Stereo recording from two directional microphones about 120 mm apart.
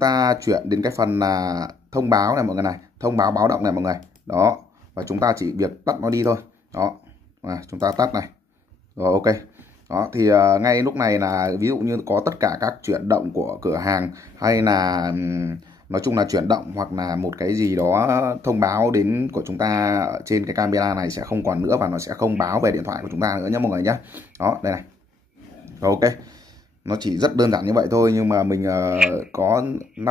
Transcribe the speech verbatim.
ta chuyển đến cái phần là thông báo này mọi người này, thông báo báo động này mọi người. Đó, và chúng ta chỉ việc tắt nó đi thôi. Đó, à, chúng ta tắt này. Rồi ok. Đó thì uh, ngay lúc này là ví dụ như có tất cả các chuyển động của cửa hàng hay là um, nói chung là chuyển động hoặc là một cái gì đó thông báo đến của chúng ta trên cái camera này sẽ không còn nữa và nó sẽ không báo về điện thoại của chúng ta nữa nhé mọi người nhé. Đó, đây này. Rồi ok. Nó chỉ rất đơn giản như vậy thôi, nhưng mà mình uh, có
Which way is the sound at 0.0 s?
30° right (ahead or behind).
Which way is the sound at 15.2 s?
20° right (ahead or behind).